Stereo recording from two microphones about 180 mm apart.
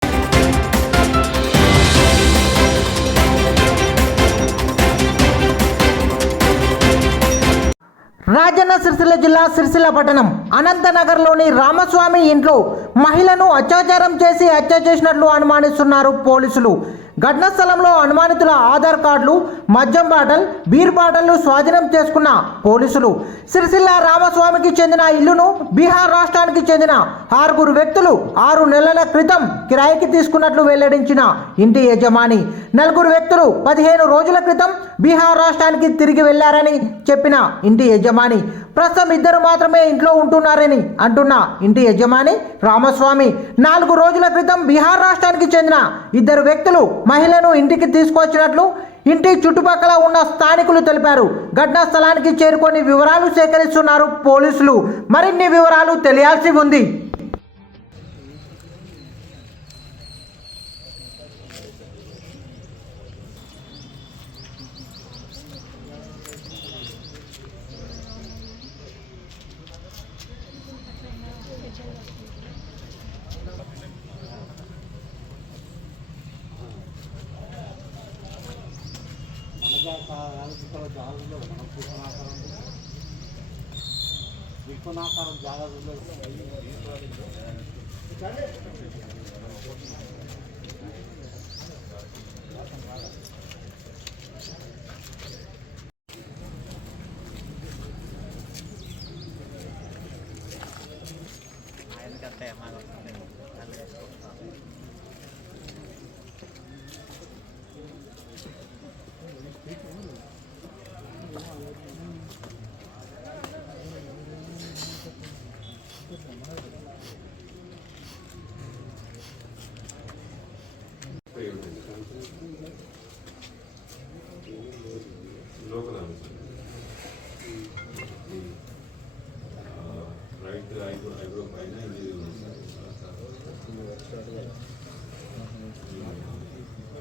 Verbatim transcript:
రాజన్న సిరిసిల్ల జిల్లా సిరిసిల్ల పట్టణం అనంతనగర్లోని రామస్వామి ఇంట్లో మహిళను అత్యాచారం చేసి హత్య చేసినట్లు అనుమానిస్తున్నారు పోలీసులు. ఘటనా స్థలంలో అనుమానితుల ఆధార్ కార్డులు, మద్యం బాటల్, బీర్ బాటళ్లు స్వాధీనం చేసుకున్న పోలీసులు సిరిసిల్ల రామస్వామికి చెందిన ఇల్లును బీహార్ రాష్ట్రానికి చెందిన ఆరుగురు వ్యక్తులు ఆరు నెలల క్రితం కిరాయికి తీసుకున్నట్లు వెల్లడించిన ఇంటి యజమాని, నలుగురు వ్యక్తులు పదిహేను రోజుల క్రితం బీహార్ రాష్ట్రానికి తిరిగి వెళ్లారని చెప్పిన ఇంటి యజమాని, ప్రస్తుతం ఇద్దరు మాత్రమే ఇంట్లో ఉంటున్నారని అంటున్న ఇంటి యజమాని రామస్వామి, నాలుగు రోజుల క్రితం బీహార్ రాష్ట్రానికి చెందిన ఇద్దరు వ్యక్తులు మహిళను ఇంటికి తీసుకొచ్చినట్లు ఇంటి చుట్టుపక్కల ఉన్న స్థానికులు తెలిపారు. ఘటనా స్థలానికి చేరుకొని వివరాలు సేకరిస్తున్నారు పోలీసులు. మరిన్ని వివరాలు తెలియాల్సి ఉంది. జాగ్రత్తలో మనం త్రికోణాకారం త్రికోణాకారం జాగ్రత్తలో ఆయన కట్టే రైట్ ఐబ్రో ఐబ్రో పైన ఇది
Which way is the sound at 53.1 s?
5° left (ahead or behind).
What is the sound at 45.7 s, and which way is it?
Speech, 30° left (ahead or behind).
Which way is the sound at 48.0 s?
30° left (ahead or behind).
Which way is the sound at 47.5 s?
5° left (ahead or behind).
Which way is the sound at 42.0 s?
35° left (ahead or behind).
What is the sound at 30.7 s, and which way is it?
A man's voice, 10° left (ahead or behind).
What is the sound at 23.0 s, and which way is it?
A man's voice, 30° left (ahead or behind).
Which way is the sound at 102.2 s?
5° right (ahead or behind).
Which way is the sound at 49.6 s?
30° left (ahead or behind).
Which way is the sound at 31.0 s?
35° left (ahead or behind).